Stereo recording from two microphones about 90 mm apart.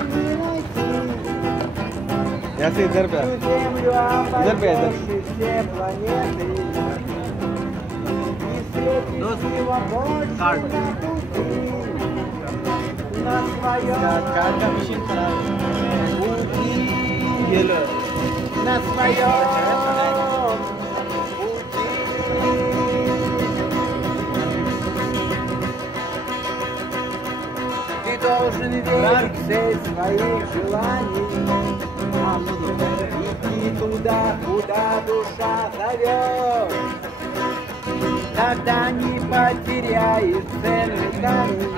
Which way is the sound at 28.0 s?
35° right (ahead or behind).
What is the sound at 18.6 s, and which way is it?
Speech, 45° right (ahead or behind).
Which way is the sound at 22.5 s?
40° right (ahead or behind).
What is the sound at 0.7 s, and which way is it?
Music, 25° right (ahead or behind).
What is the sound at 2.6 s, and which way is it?
Speech, 5° right (ahead or behind).